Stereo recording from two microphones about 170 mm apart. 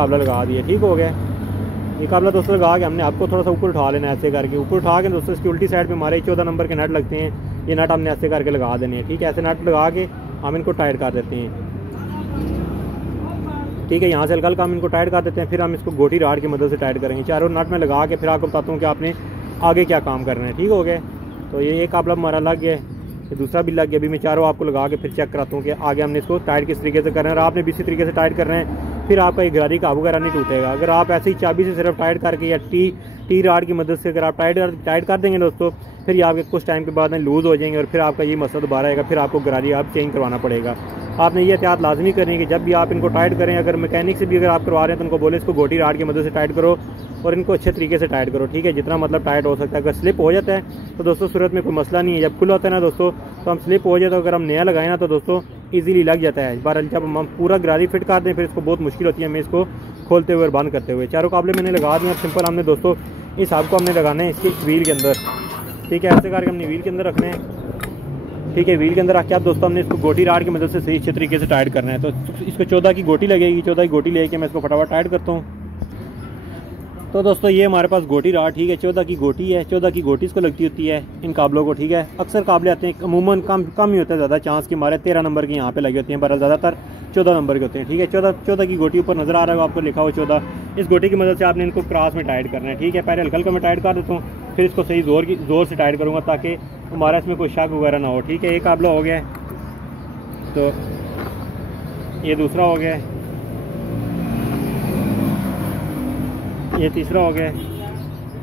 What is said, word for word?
काबला लगा दिया, ठीक हो गया। ये काबला दोस्तों लगा के हमने आपको थोड़ा सा ऊपर उठा लेना है, ऐसे करके ऊपर उठा के दोस्तों इसकी उल्टी साइड पे हमारे चौदह नंबर के नट लगते हैं, ये नट हमने ऐसे करके लगा देने हैं, ठीक है। ऐसे नट लगा के हम इनको टाइट कर देते हैं, ठीक है। यहाँ से हल्का हल्का हम इनको टाइट कर देते हैं, फिर हम इसको गोटी राड की मदद से टाइट करेंगे। चारों नट में लगा के फिर आपको बताता हूँ कि आपने आगे क्या काम करना है, ठीक हो गया। तो ये एक काबला हमारा लग गया, ये दूसरा भी लग गया। अभी मैं चारों आपको लगा के फिर चेक कराता हूँ कि आगे हमने इसको टाइट किस तरीके से करना है, और आपने भी इसी तरीके से टाइट करना है, फिर आपका ये गरारी का वगैरह नहीं टूटेगा। अगर आप ऐसे ही चाबी से सिर्फ टाइट करके या टी टी राड की मदद से अगर आप टाइट टाइट कर देंगे दोस्तों, फिर ये आपके कुछ टाइम के बाद लूज़ हो जाएंगे और फिर आपका ये मसला दोबारा आएगा, फिर आपको गरारी आप चेंज करवाना पड़ेगा। आपने ये एहतियात लाजमी करनी है कि जब भी आप इनको टाइट करें, अगर मैकेनिक से भी अगर आप करवा रहे हैं तो उनको बोले इसको गोटी राड की मदद से टाइट करो और इनको अच्छे तरीके से टाइट करो, ठीक है, जितना मतलब टाइट हो सकता है। अगर स्लिप हो जाता है तो दोस्तों सूरत में कोई मसला नहीं है। जब खुला होता है ना दोस्तों तो हम स्लिप हो जाए तो अगर हम नया लगाएं ना तो दोस्तों इजीली लग जाता है। बार जब हम पूरा गरारी फिट कर दें फिर इसको बहुत मुश्किल होती है हमें इसको खोलते हुए और बंद करते हुए। चारों काबले मैंने लगा दिए। सिंपल हमने दोस्तों इस हिसाब को हमने लगाना है इसके व्हील के अंदर, ठीक है। ऐसे करके हमने व्हील के अंदर रखने हैं, ठीक है। व्हील के अंदर रख के आप दोस्तों हमने इसको गोटी राड की मदद से सही अच्छे तरीके से टाइट करना है। तो इसको चौदह की गोटी लगेगी, चौदह की गोटी लेके मैं इसको फटाफट टाइट करता हूँ। तो दोस्तों ये हमारे पास गोटी राड, ठीक है, चौदह की गोटी है। चौदह की गोटी इसको लगती होती है इन काबलों को, ठीक है। अक्सर काबले आते हैं अमूमन कम कम ही होता है, ज़्यादा चांस कि हमारे तेरह नंबर की यहाँ पे लगे होते हैं, पर ज़्यादातर चौदह नंबर के होते हैं, ठीक है। चौदह चौदह की गोटी ऊपर नज़र आ रहा है आपको लिखा हुआ चौदह। इस गोटी की मदद से आपने इनको क्रॉस में टाइट करना है, ठीक है। पहले हल्का हल्का मैं टाइट कर देता हूँ, फिर इसको सही जोर की जोर से टाइट करूँगा ताकि हमारा इसमें कोई शक वगैरह ना हो, ठीक है। एक काबला हो गया है, तो ये दूसरा हो गया है, ये तीसरा हो गया है,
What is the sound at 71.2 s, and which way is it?
Speech, 40° right (ahead or behind).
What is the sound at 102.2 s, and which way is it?
Speech, 45° right (ahead or behind).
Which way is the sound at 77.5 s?
40° right (ahead or behind).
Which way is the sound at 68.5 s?
15° right (ahead or behind).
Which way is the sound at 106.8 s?
55° right (ahead or behind).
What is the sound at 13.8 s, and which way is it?
Speech, 20° right (ahead or behind).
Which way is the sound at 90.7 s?
60° right (ahead or behind).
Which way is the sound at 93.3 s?
40° right (ahead or behind).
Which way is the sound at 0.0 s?
20° right (ahead or behind).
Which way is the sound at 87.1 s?
25° right (ahead or behind).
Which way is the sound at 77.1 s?
30° right (ahead or behind).